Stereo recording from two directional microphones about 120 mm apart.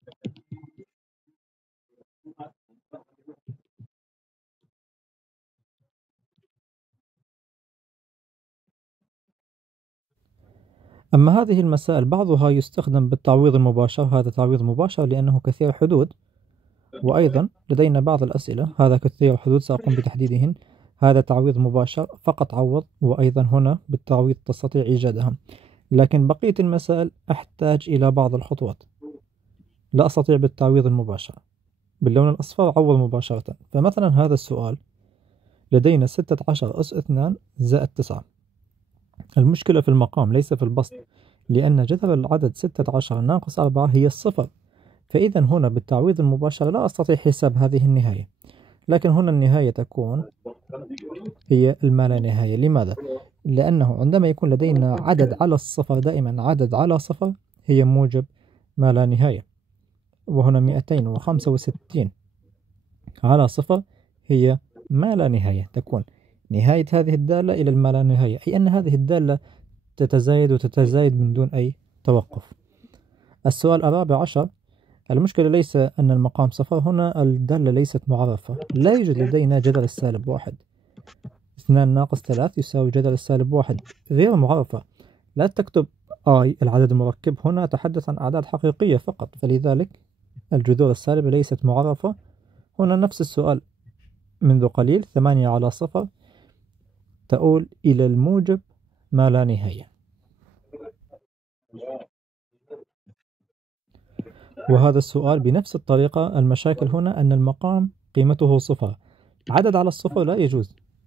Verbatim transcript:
أما هذه المسائل بعضها يستخدم بالتعويض المباشر، هذا تعويض مباشر لأنه كثير الحدود، وأيضا لدينا بعض الأسئلة هذا كثير الحدود سأقوم بتحديدهن، هذا تعويض مباشر فقط عوض، وأيضا هنا بالتعويض تستطيع إيجادها، لكن بقية المسائل أحتاج إلى بعض الخطوات، لا أستطيع بالتعويض المباشر. باللون الأصفر عوض مباشرة، فمثلا هذا السؤال لدينا ستة عشر أس اثنان زائد تسعة. المشكلة في المقام ليس في البسط، لأن جذر العدد ستة عشر ناقص أربعة هي الصفر، فإذا هنا بالتعويض المباشر لا أستطيع حساب هذه النهاية، لكن هنا النهاية تكون هي الما لا نهاية. لماذا؟ لأنه عندما يكون لدينا عدد على الصفر دائما عدد على صفر هي موجب ما لا نهاية، وهنا مئتين وخمسة وستين على صفر هي ما لا نهاية، تكون نهاية هذه الدالة إلى الما لا نهاية، أي أن هذه الدالة تتزايد وتتزايد من دون أي توقف. السؤال الرابع عشر، المشكلة ليس أن المقام صفر، هنا الدالة ليست معرفة، لا يوجد لدينا جذر السالب واحد، اثنان ناقص ثلاث يساوي جذر السالب واحد، غير معرفة، لا تكتب آي العدد المركب، هنا أتحدث عن أعداد حقيقية فقط، فلذلك الجذور السالبة ليست معرفة. هنا نفس السؤال منذ قليل، ثمانية على صفر تؤول إلى الموجب ما لا نهاية، وهذا السؤال بنفس الطريقة. المشاكل هنا أن المقام قيمته صفر، عدد على الصفر لا يجوز،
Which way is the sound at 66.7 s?
60° right (ahead or behind).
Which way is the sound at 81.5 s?
45° right (ahead or behind).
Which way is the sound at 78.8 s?
40° right (ahead or behind).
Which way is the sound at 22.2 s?
45° right (ahead or behind).